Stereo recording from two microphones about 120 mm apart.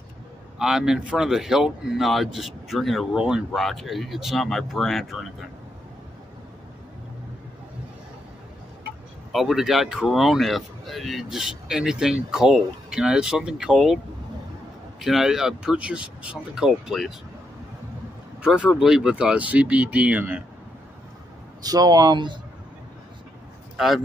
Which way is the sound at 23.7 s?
Centre (ahead or behind).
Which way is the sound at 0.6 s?
5° right (ahead or behind).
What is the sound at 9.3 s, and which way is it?
Speech, centre (ahead or behind).